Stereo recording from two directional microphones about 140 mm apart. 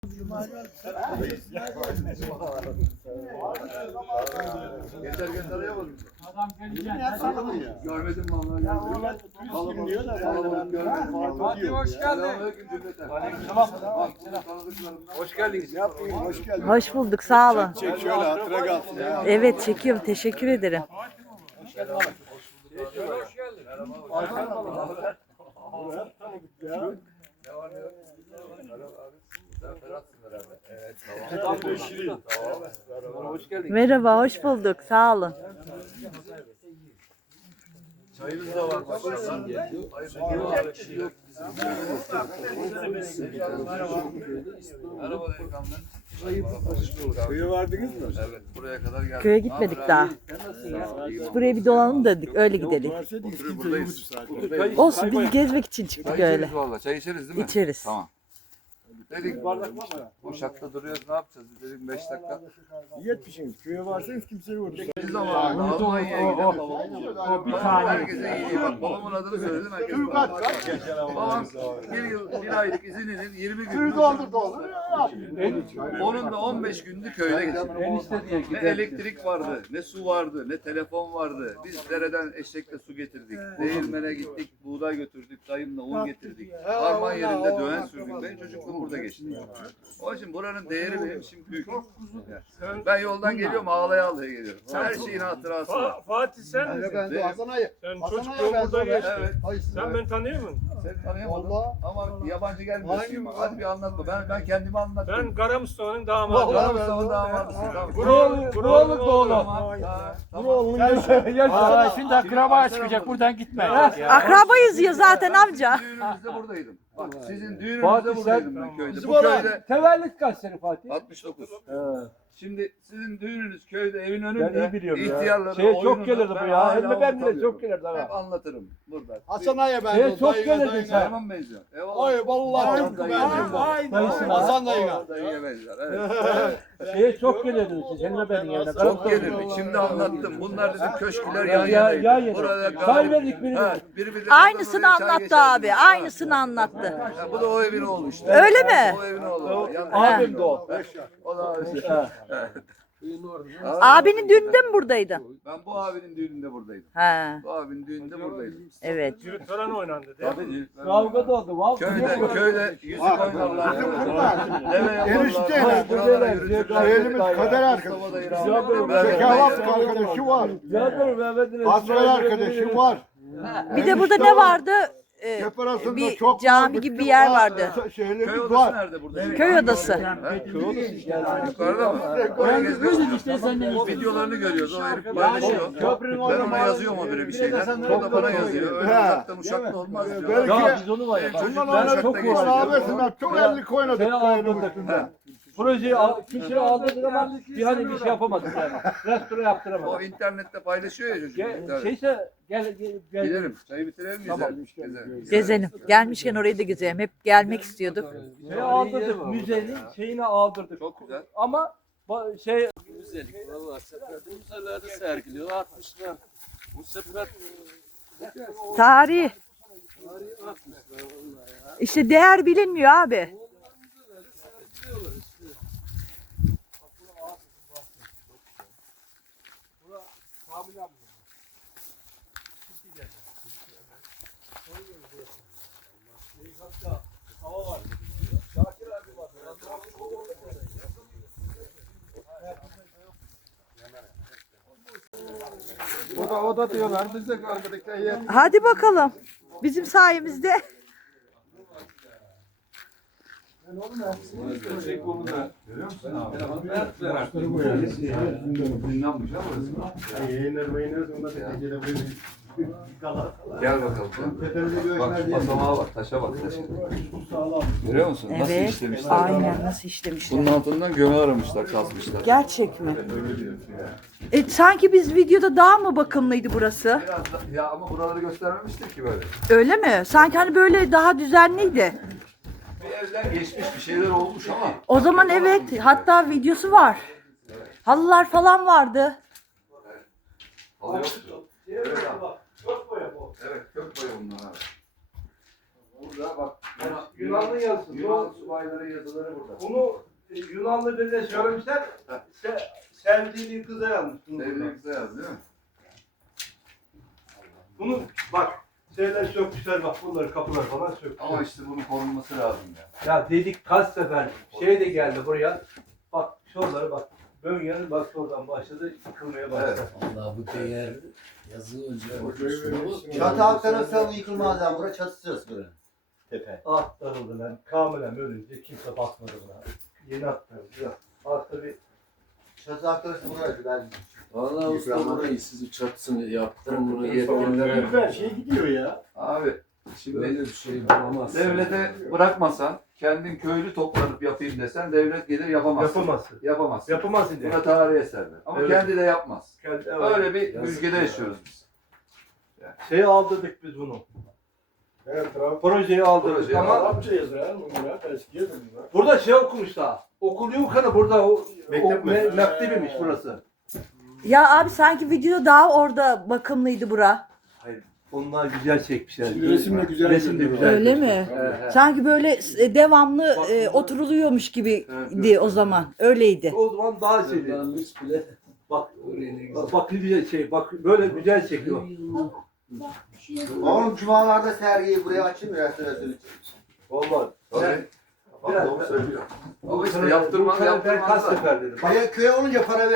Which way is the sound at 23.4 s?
5° left (ahead or behind).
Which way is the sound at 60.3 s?
10° right (ahead or behind).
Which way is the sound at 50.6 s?
5° right (ahead or behind).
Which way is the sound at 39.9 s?
10° left (ahead or behind).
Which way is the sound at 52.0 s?
35° right (ahead or behind).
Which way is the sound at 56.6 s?
15° right (ahead or behind).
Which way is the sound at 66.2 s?
15° left (ahead or behind).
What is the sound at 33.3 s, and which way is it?
Speech, 5° right (ahead or behind).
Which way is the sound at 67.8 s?
10° right (ahead or behind).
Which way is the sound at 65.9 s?
5° right (ahead or behind).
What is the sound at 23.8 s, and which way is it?
Speech, 15° left (ahead or behind).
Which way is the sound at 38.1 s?
5° left (ahead or behind).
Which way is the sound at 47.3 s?
10° left (ahead or behind).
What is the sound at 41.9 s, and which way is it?
Speech, 25° left (ahead or behind).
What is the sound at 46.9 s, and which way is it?
Speech, 30° left (ahead or behind).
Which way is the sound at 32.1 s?
25° left (ahead or behind).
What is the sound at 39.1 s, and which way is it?
Speech, 25° left (ahead or behind).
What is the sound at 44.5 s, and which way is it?
Speech, 5° left (ahead or behind).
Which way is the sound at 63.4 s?
5° left (ahead or behind).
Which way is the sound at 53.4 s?
5° right (ahead or behind).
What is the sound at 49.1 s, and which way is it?
Speech, 15° right (ahead or behind).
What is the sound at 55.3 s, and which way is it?
Speech, 30° right (ahead or behind).